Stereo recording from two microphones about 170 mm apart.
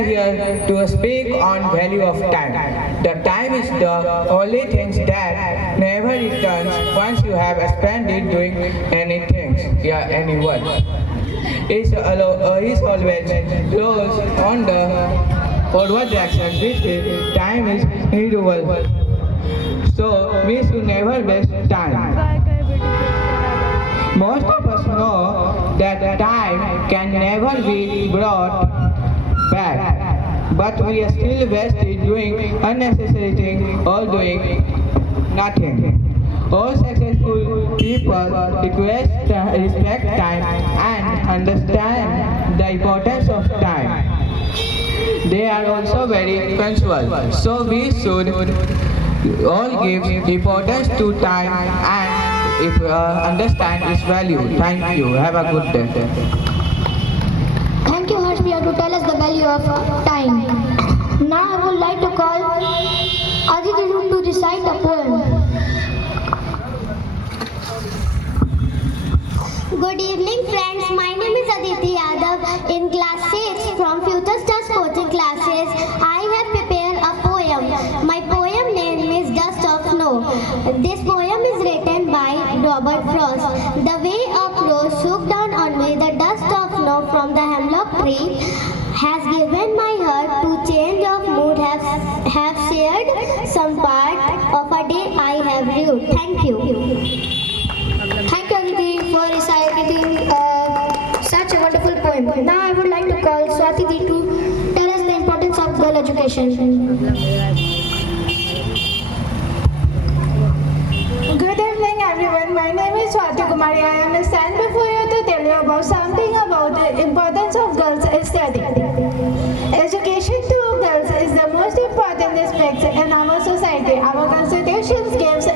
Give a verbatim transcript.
Here to speak on value of time. The time is the only thing that never returns once you have spent it doing anything, yeah, any work. It's, uh, it's always close on the forward direction, which time is renewable. So we should never waste time. Most of us know that time can never be brought back, but we are still wasted doing unnecessary things or doing nothing. All successful people request, respect time and understand the importance of time. They are also very punctual, so we should all give importance to time and if, uh, understand its value. Thank you. Have a good day. Thank you, Harshpriya, to tell us the value of time. Now I would like to call Aditi to recite a poem. Good evening, friends. My name is Aditi Yadav. In class six from Future Stars coaching classes, I have prepared a poem. My poem name is Dust of Snow. This poem is written by Robert Frost. The way a blow shook down on me, the dust of snow from the hemlock tree has given my heart to change of mood, have, have shared some part of a day I have lived. Thank you. Thank you, Aditi, for reciting uh, such a wonderful poem. Now I would like to call Swati Di to tell us the importance of girl education. Good evening, everyone. My name is Swati Kumari. I am stand before you to tell you about something about the importance of girls study. Education to girls is the most important aspect in our society. Our constitution gives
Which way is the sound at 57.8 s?
35° left (ahead or behind).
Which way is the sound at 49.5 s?
30° left (ahead or behind).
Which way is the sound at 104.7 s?
40° left (ahead or behind).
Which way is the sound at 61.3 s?
40° left (ahead or behind).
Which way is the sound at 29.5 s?
40° left (ahead or behind).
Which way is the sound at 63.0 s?
30° left (ahead or behind).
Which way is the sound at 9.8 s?
35° left (ahead or behind).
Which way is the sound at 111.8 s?
35° left (ahead or behind).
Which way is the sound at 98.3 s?
30° left (ahead or behind).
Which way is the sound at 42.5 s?
35° left (ahead or behind).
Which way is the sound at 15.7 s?
40° left (ahead or behind).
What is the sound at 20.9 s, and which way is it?
Heart sounds, 40° left (ahead or behind).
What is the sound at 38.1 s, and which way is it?
Speech, 35° left (ahead or behind).